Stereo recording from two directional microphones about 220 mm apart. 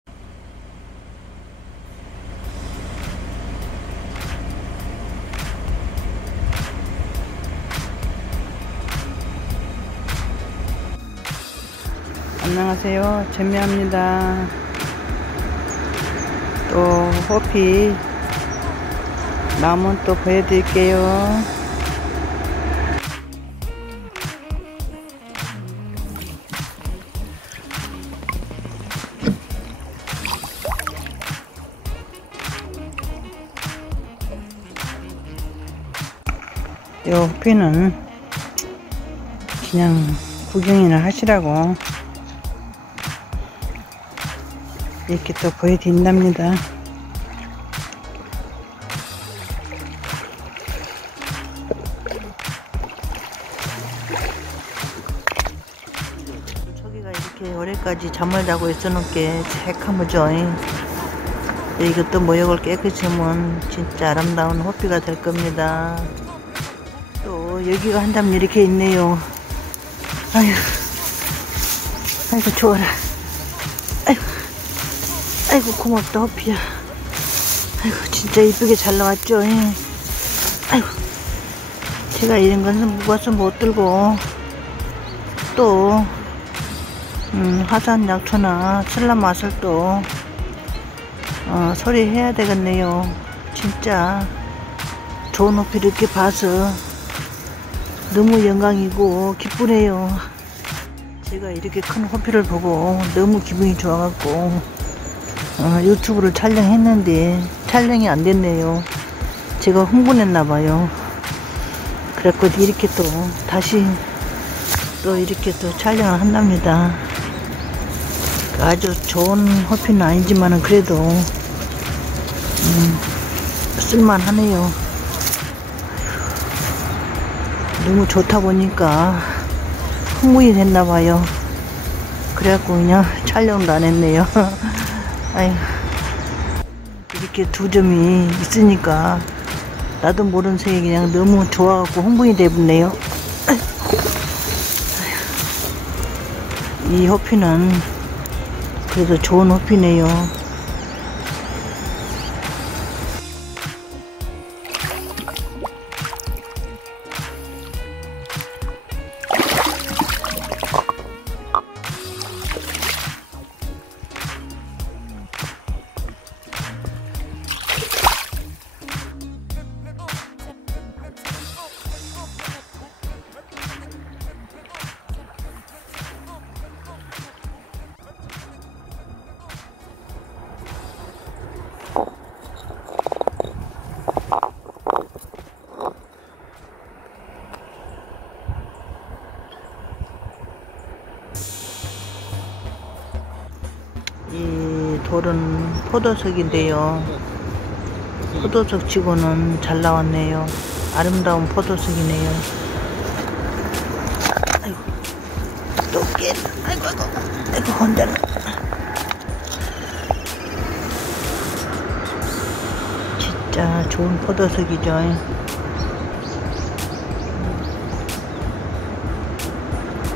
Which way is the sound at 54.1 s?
40° left (ahead or behind).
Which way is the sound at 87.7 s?
Centre (ahead or behind).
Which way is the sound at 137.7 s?
Centre (ahead or behind).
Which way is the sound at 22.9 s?
Centre (ahead or behind).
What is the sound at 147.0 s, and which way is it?
Speech, centre (ahead or behind).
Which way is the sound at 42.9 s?
Centre (ahead or behind).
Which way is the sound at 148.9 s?
Centre (ahead or behind).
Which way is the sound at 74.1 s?
Centre (ahead or behind).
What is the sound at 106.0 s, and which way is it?
Speech, centre (ahead or behind).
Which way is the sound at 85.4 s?
5° left (ahead or behind).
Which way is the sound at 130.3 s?
5° right (ahead or behind).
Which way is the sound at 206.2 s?
Centre (ahead or behind).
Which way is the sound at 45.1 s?
Centre (ahead or behind).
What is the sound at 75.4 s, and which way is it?
Speech, centre (ahead or behind).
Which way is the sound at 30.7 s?
5° right (ahead or behind).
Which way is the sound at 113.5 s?
Centre (ahead or behind).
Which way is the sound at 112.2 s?
5° right (ahead or behind).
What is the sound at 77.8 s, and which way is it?
Speech, centre (ahead or behind).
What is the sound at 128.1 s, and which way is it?
Speech, centre (ahead or behind).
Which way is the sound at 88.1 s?
5° left (ahead or behind).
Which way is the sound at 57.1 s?
Centre (ahead or behind).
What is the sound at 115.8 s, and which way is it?
Speech, centre (ahead or behind).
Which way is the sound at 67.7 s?
5° left (ahead or behind).